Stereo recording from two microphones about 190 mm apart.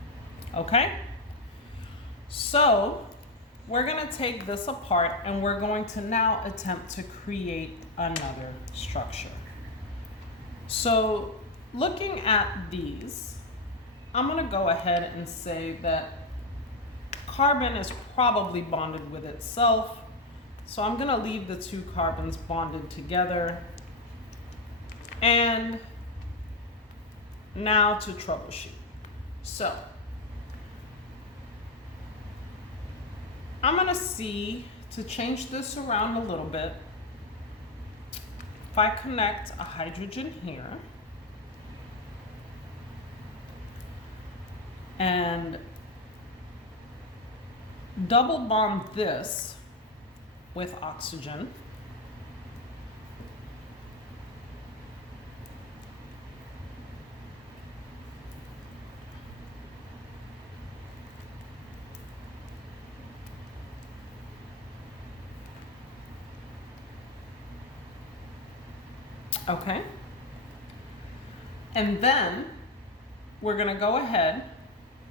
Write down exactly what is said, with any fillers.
Okay? So we're going to take this apart and we're going to now attempt to create another structure. So looking at these, I'm going to go ahead and say that carbon is probably bonded with itself. So I'm going to leave the two carbons bonded together. And now to troubleshoot. So I'm going to see, to change this around a little bit, if I connect a hydrogen here, and double bond this with oxygen, okay, and then we're going to go ahead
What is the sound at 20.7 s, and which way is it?
Speech, 30° left (ahead or behind).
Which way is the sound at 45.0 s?
30° left (ahead or behind).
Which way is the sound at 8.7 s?
35° left (ahead or behind).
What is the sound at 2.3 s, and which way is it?
A woman's voice, 30° left (ahead or behind).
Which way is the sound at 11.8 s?
30° left (ahead or behind).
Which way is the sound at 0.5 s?
30° left (ahead or behind).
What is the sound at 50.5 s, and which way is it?
A woman's voice, 25° left (ahead or behind).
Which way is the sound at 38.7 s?
30° left (ahead or behind).